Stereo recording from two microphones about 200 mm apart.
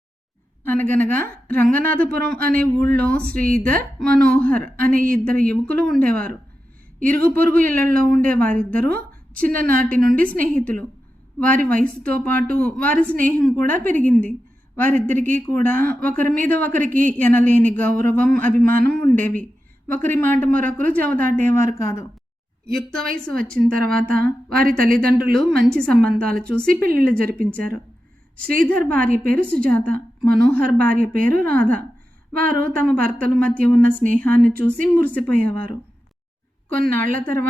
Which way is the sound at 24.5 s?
45° right (ahead or behind).